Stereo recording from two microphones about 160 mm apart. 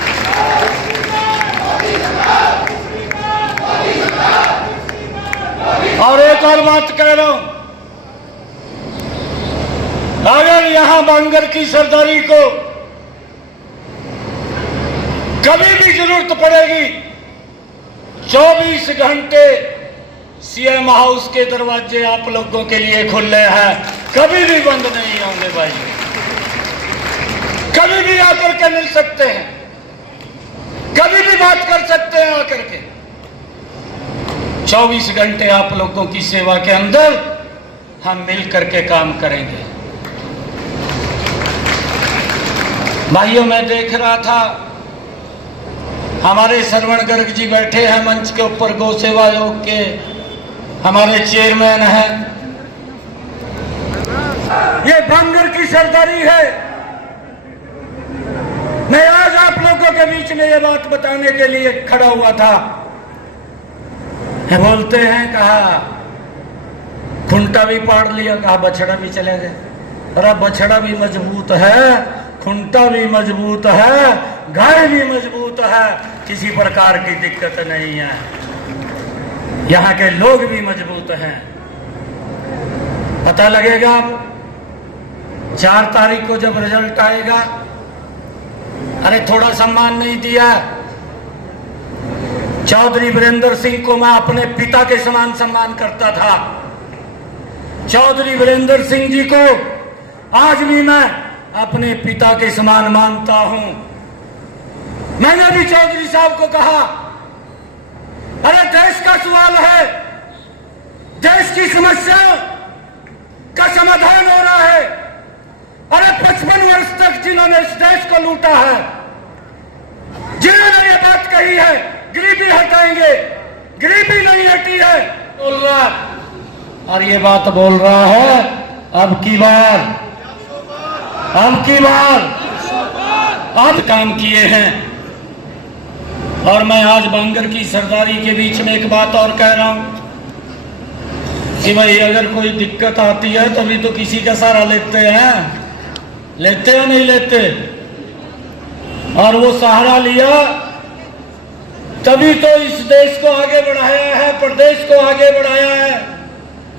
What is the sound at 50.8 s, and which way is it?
A man's voice, 35° left (ahead or behind).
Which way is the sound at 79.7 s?
70° left (ahead or behind).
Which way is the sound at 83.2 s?
70° left (ahead or behind).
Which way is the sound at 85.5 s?
70° left (ahead or behind).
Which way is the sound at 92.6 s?
65° left (ahead or behind).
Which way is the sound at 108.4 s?
65° left (ahead or behind).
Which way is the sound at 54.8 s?
70° left (ahead or behind).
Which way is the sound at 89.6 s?
70° left (ahead or behind).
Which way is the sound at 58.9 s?
70° left (ahead or behind).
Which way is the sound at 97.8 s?
65° left (ahead or behind).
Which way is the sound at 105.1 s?
70° left (ahead or behind).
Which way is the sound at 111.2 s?
70° left (ahead or behind).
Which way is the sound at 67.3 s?
70° left (ahead or behind).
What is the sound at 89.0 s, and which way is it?
A man's voice, 65° left (ahead or behind).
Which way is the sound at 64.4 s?
70° left (ahead or behind).